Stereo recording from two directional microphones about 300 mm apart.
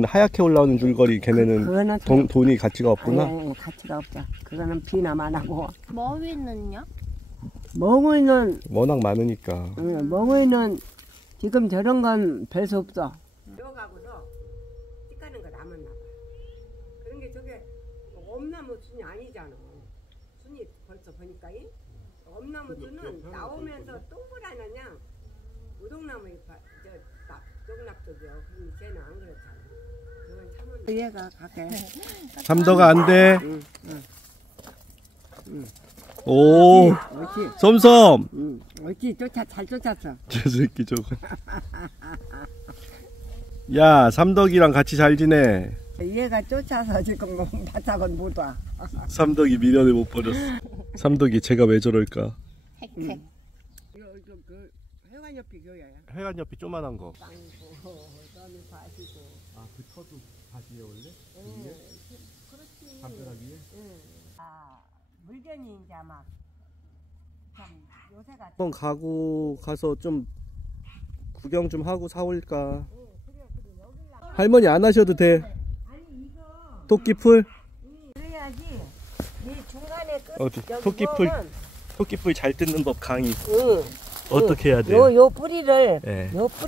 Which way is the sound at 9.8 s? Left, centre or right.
Centre.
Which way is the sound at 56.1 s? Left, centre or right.
Centre.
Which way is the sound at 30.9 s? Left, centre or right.
Right.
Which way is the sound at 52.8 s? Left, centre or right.
Right.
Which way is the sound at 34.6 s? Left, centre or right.
Centre.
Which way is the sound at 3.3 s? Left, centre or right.
Centre.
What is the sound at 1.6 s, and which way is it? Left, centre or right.
Speech, centre.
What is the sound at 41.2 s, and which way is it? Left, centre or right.
Duck, right.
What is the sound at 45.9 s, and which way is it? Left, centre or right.
Speech, right.